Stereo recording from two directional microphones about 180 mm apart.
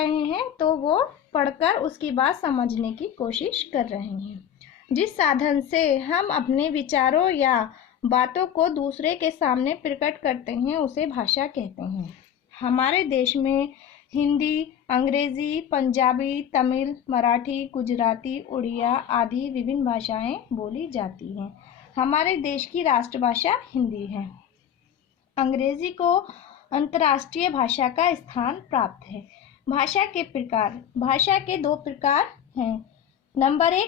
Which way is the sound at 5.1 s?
35° left (ahead or behind).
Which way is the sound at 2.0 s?
35° left (ahead or behind).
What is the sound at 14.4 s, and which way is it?
Speech, 40° left (ahead or behind).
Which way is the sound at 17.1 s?
40° left (ahead or behind).